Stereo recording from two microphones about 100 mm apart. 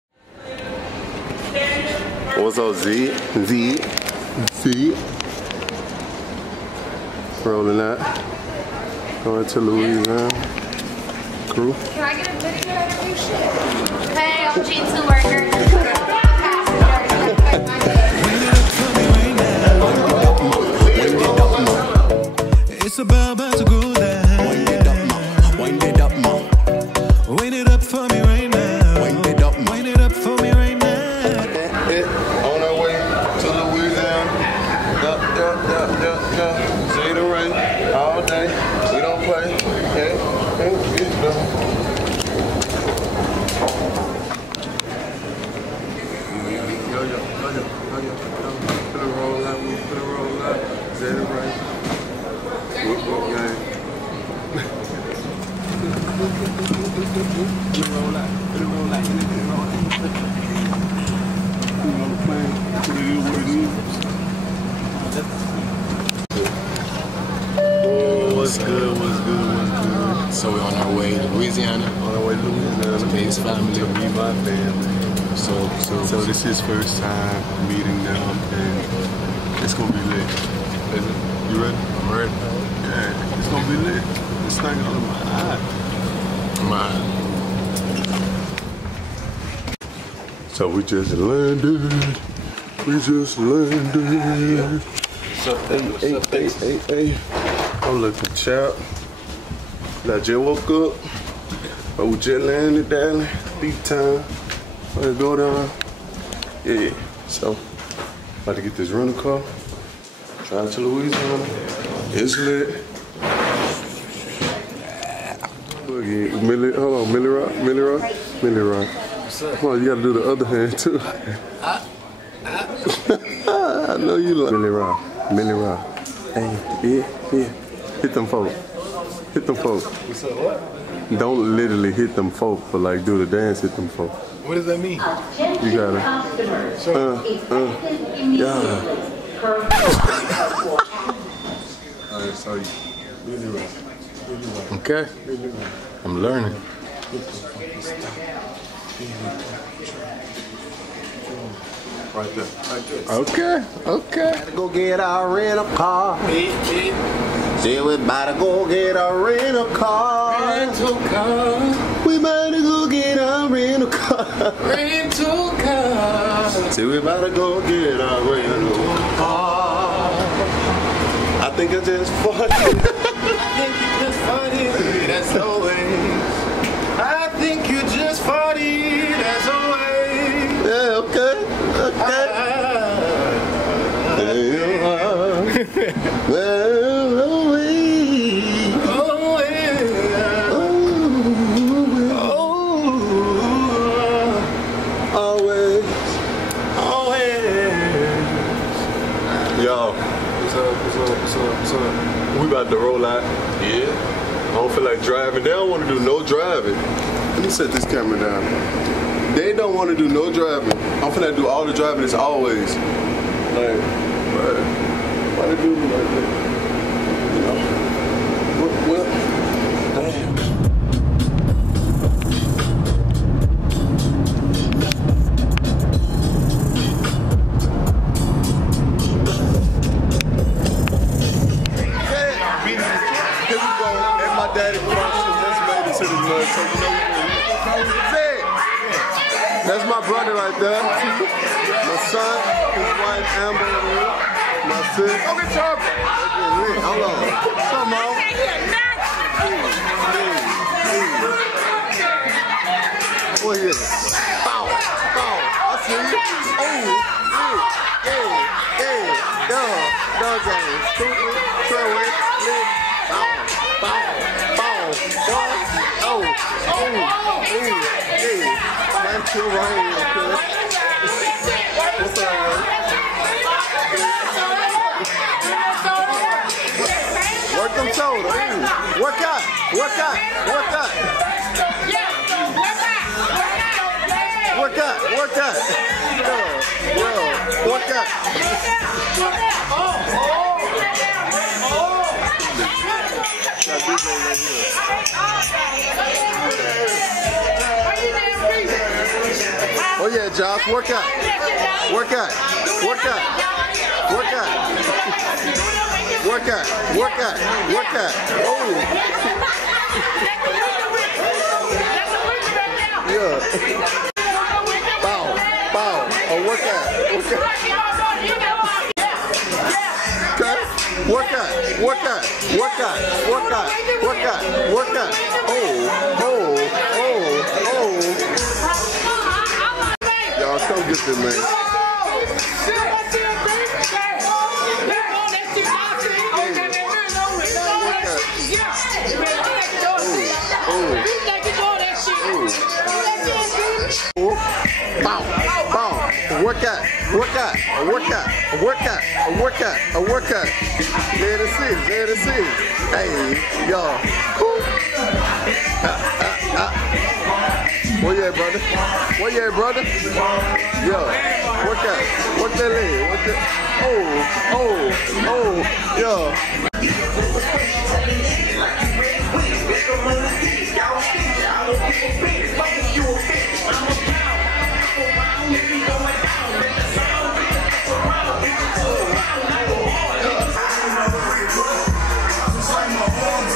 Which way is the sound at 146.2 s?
5° right (ahead or behind).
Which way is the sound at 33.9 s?
Centre (ahead or behind).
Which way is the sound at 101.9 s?
15° right (ahead or behind).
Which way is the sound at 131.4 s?
Centre (ahead or behind).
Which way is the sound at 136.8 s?
Centre (ahead or behind).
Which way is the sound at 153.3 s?
5° right (ahead or behind).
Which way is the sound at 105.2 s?
10° right (ahead or behind).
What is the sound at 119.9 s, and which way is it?
Speech, centre (ahead or behind).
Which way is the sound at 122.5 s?
Centre (ahead or behind).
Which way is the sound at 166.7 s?
20° right (ahead or behind).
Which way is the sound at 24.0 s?
Centre (ahead or behind).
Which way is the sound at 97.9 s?
15° right (ahead or behind).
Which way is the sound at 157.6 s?
5° left (ahead or behind).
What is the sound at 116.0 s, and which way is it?
Speech, 10° right (ahead or behind).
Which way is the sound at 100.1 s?
15° right (ahead or behind).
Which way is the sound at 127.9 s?
5° right (ahead or behind).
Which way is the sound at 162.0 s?
Centre (ahead or behind).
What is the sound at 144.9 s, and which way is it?
Speech, 5° right (ahead or behind).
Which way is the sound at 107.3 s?
10° right (ahead or behind).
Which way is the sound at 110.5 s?
10° right (ahead or behind).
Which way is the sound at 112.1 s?
Centre (ahead or behind).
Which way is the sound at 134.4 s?
10° right (ahead or behind).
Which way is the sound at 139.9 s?
Centre (ahead or behind).